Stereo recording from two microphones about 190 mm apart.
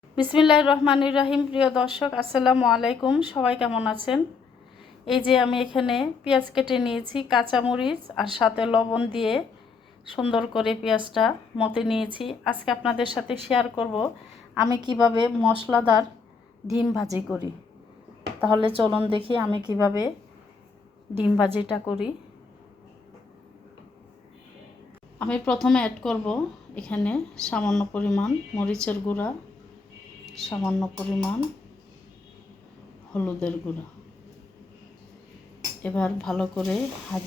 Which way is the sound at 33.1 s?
5° left (ahead or behind).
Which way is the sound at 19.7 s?
15° left (ahead or behind).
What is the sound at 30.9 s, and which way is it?
A woman's voice, 5° left (ahead or behind).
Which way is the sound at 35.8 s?
5° left (ahead or behind).